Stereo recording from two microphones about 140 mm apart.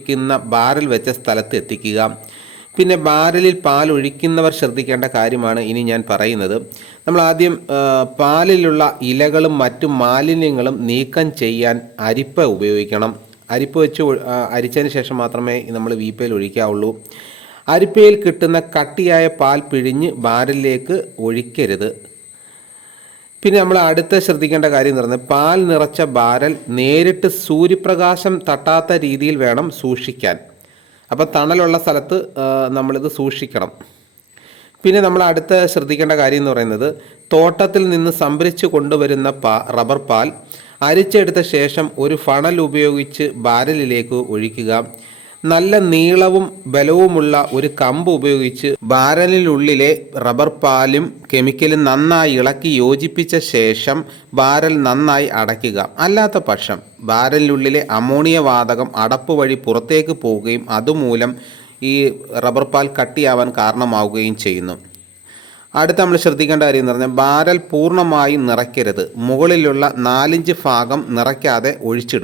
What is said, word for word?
ക്കുന്ന ബാരൽ വെച്ച സ്ഥലത്ത് എത്തിക്കുക. പിന്നെ ബാരലിൽ പാൽ ഒഴിക്കുന്നവർ ശ്രദ്ധിക്കേണ്ട കാര്യമാണ് ഇനി ഞാൻ പറയുന്നത്. നമ്മൾ ആദ്യം പാലിലുള്ള ഇലകളും മറ്റു മാലിന്യങ്ങളും നീക്കം ചെയ്യാൻ അരിപ്പ ഉപയോഗിക്കണം. അരിപ്പ വെച്ച് അരിച്ചതിന് ശേഷം മാത്രമേ നമ്മൾ വീപ്പയിൽ ഒഴിക്കാവുള്ളൂ. അരിപ്പയിൽ കിട്ടുന്ന കട്ടിയായ പാൽ പിഴിഞ്ഞ് ബാരലിലേക്ക് ഒഴിക്കരുത്. പിന്നെ നമ്മൾ അടുത്ത ശ്രദ്ധിക്കേണ്ട കാര്യം എന്ന് പറഞ്ഞാൽ പാൽ നിറച്ച ബാരൽ നേരിട്ട് സൂര്യപ്രകാശം തട്ടാത്ത രീതിയിൽ വേണം സൂക്ഷിക്കാൻ. അപ്പോൾ തണലുള്ള സ്ഥലത്ത് നമ്മളിത് സൂക്ഷിക്കണം. പിന്നെ നമ്മൾ അടുത്ത ശ്രദ്ധിക്കേണ്ട കാര്യം എന്ന് പറയുന്നത് തോട്ടത്തിൽ നിന്ന് സംഭരിച്ചു കൊണ്ടുവരുന്ന പാ റബ്ബർ പാൽ അരിച്ചെടുത്ത ശേഷം ഒരു ഫണൽ ഉപയോഗിച്ച് ബാരലിലേക്ക് ഒഴിക്കുക. നല്ല നീളവും ബലവുമുള്ള ഒരു കമ്പ് ഉപയോഗിച്ച് ബാരലിനുള്ളിലെ റബ്ബർ പാലും കെമിക്കലും നന്നായി ഇളക്കി യോജിപ്പിച്ച ശേഷം ബാരൽ നന്നായി അടയ്ക്കുക. അല്ലാത്ത പക്ഷം ബാരലിനുള്ളിലെ അമോണിയ വാതകം അടപ്പ് വഴി പുറത്തേക്ക് പോവുകയും അതുമൂലം ഈ റബ്ബർ പാൽ കട്ടിയാവാൻ കാരണമാവുകയും ചെയ്യുന്നു. അടുത്ത നമ്മൾ ശ്രദ്ധിക്കേണ്ട കാര്യം എന്ന് പറഞ്ഞാൽ ബാരൽ പൂർണ്ണമായും നിറയ്ക്കരുത്. മുകളിലുള്ള നാലിഞ്ച് ഭാഗം നിറയ്ക്കാതെ ഒഴിച്ചിടുക.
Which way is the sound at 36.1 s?
45° right (ahead or behind).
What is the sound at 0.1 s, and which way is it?
Speech, 40° right (ahead or behind).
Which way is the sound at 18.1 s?
40° right (ahead or behind).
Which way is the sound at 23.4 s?
45° right (ahead or behind).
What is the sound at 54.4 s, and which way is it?
Speech, 35° right (ahead or behind).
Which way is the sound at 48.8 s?
30° right (ahead or behind).